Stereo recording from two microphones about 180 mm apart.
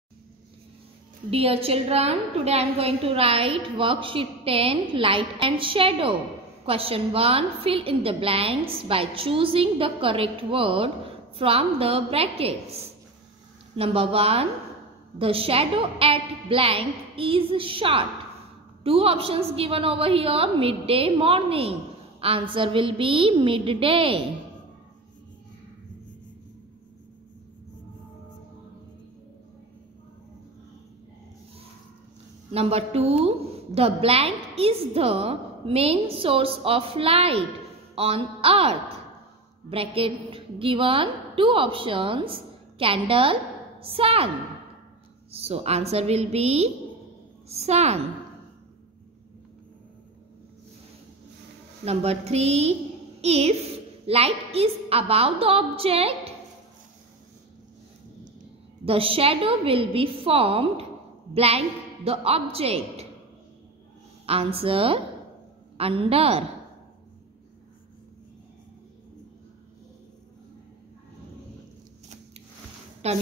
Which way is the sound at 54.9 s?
35° right (ahead or behind).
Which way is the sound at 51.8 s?
35° right (ahead or behind).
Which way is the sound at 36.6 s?
30° right (ahead or behind).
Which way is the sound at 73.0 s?
35° right (ahead or behind).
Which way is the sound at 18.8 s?
30° right (ahead or behind).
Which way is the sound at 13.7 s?
30° right (ahead or behind).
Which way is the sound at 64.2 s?
35° right (ahead or behind).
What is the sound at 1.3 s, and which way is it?
A woman's voice, 30° right (ahead or behind).